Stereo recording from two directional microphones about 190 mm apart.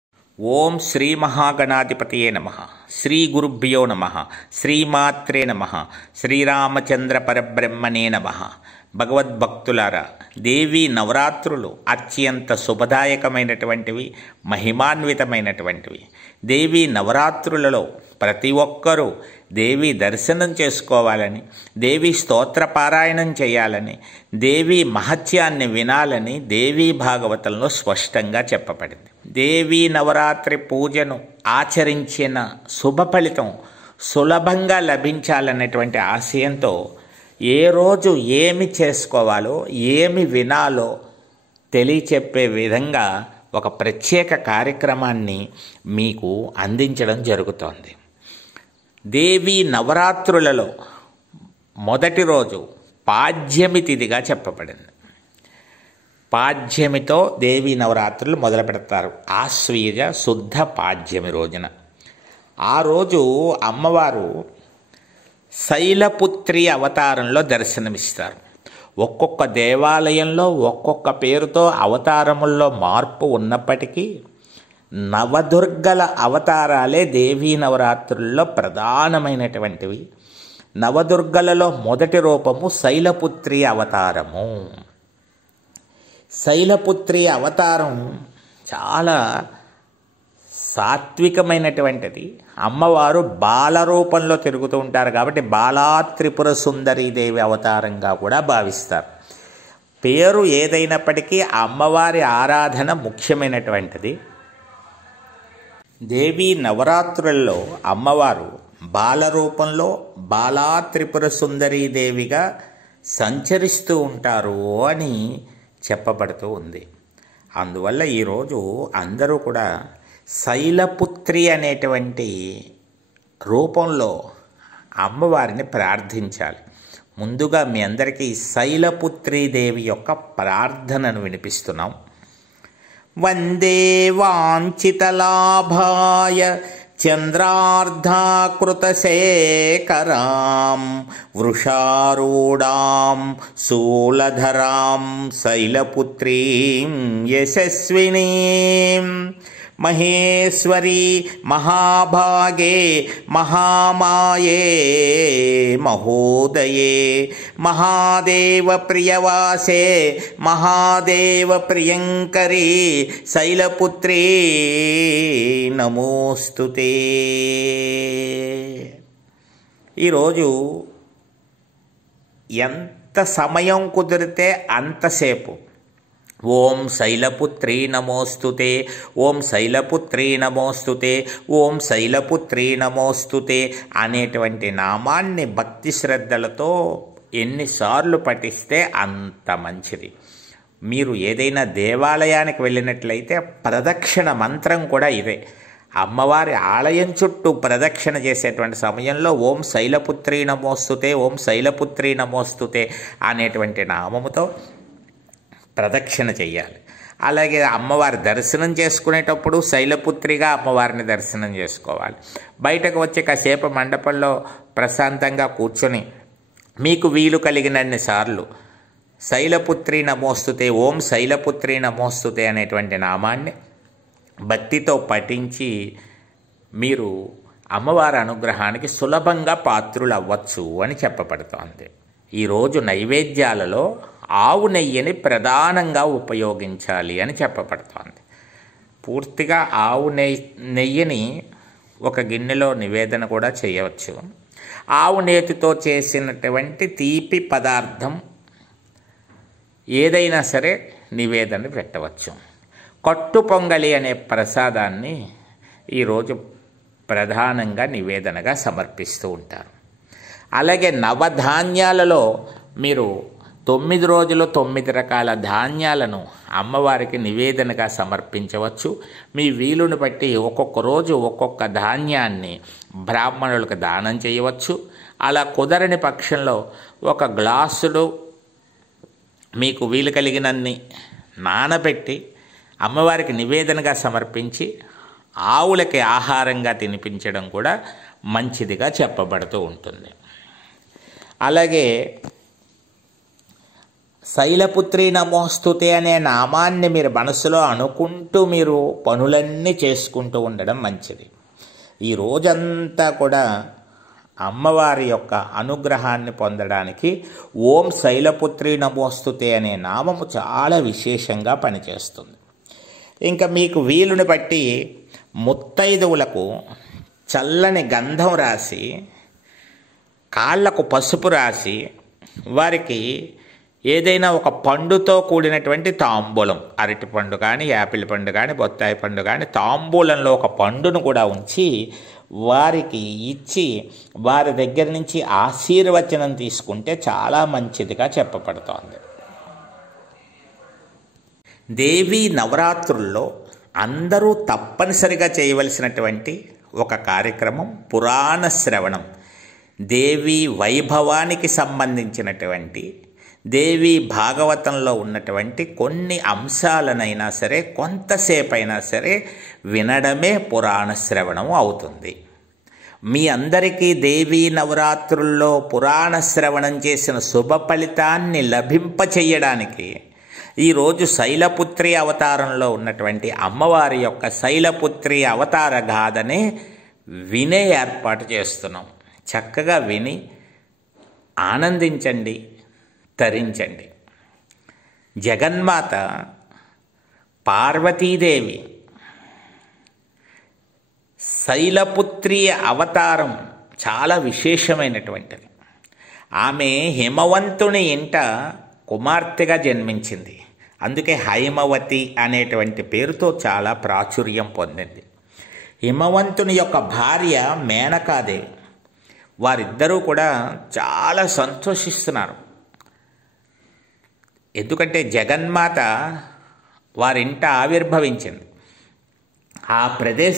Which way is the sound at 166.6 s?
5° right (ahead or behind).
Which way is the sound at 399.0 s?
10° right (ahead or behind).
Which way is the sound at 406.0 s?
30° right (ahead or behind).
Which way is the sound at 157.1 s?
25° right (ahead or behind).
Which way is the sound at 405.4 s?
15° right (ahead or behind).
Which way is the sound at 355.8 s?
15° right (ahead or behind).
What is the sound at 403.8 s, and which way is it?
Speech, 20° right (ahead or behind).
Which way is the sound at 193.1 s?
Centre (ahead or behind).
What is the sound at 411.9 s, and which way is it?
Speech, 10° right (ahead or behind).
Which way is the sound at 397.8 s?
5° left (ahead or behind).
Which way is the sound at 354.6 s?
15° right (ahead or behind).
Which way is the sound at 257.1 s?
10° right (ahead or behind).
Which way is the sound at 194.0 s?
25° right (ahead or behind).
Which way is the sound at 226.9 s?
5° right (ahead or behind).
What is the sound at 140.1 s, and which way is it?
Mantra, 25° right (ahead or behind).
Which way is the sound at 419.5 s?
10° right (ahead or behind).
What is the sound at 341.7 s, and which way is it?
Speech, centre (ahead or behind).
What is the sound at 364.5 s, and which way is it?
A man's voice, 20° right (ahead or behind).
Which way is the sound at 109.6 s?
35° right (ahead or behind).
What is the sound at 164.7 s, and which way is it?
Speech, centre (ahead or behind).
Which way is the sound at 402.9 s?
20° right (ahead or behind).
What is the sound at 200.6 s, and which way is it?
A man's voice, 20° right (ahead or behind).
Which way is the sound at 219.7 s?
20° right (ahead or behind).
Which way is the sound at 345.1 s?
Centre (ahead or behind).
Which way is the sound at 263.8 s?
20° right (ahead or behind).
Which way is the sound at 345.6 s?
Centre (ahead or behind).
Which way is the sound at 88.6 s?
10° right (ahead or behind).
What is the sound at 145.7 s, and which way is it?
Mantra, 25° right (ahead or behind).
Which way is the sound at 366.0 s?
Centre (ahead or behind).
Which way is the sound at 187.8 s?
10° right (ahead or behind).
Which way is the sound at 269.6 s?
20° right (ahead or behind).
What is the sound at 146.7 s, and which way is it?
Mantra, 10° right (ahead or behind).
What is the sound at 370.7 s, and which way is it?
Speech, centre (ahead or behind).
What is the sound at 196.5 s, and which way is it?
Speech, 25° right (ahead or behind).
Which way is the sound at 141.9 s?
25° right (ahead or behind).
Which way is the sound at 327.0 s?
Centre (ahead or behind).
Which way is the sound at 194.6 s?
10° right (ahead or behind).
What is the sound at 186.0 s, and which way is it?
A man's voice, 10° right (ahead or behind).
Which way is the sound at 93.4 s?
15° right (ahead or behind).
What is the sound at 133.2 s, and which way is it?
A man's voice, 20° right (ahead or behind).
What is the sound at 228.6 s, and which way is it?
A man's voice, 10° left (ahead or behind).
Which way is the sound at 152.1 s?
25° right (ahead or behind).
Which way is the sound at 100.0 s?
15° right (ahead or behind).